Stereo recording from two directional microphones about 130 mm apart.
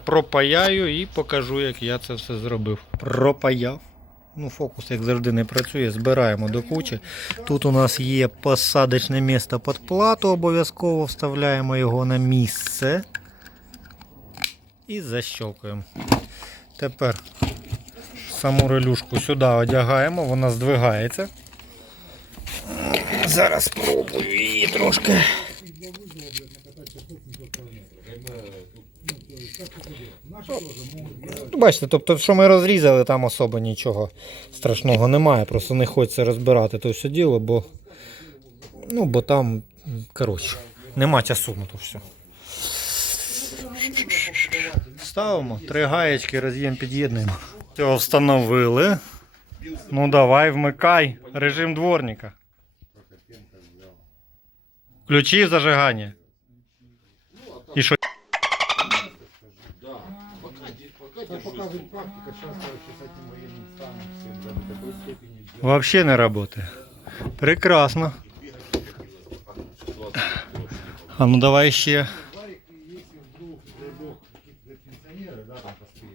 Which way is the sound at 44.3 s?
5° right (ahead or behind).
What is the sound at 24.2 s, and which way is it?
Speech, 50° right (ahead or behind).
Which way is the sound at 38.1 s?
40° right (ahead or behind).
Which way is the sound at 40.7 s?
20° right (ahead or behind).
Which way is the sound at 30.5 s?
10° right (ahead or behind).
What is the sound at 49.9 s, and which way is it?
Speech, 25° right (ahead or behind).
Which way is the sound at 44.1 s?
20° right (ahead or behind).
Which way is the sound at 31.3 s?
40° right (ahead or behind).